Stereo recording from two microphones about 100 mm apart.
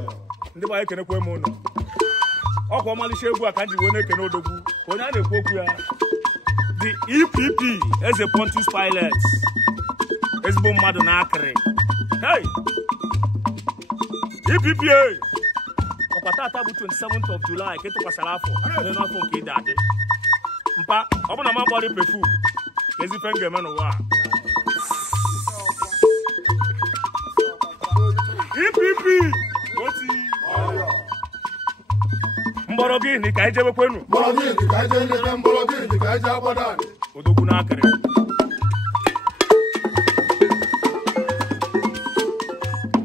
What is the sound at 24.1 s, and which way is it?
Music, 90° right.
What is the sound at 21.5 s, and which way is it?
Music, 10° right (ahead or behind).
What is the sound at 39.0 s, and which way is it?
Music, 10° right (ahead or behind).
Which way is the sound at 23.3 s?
5° right (ahead or behind).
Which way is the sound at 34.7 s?
35° left (ahead or behind).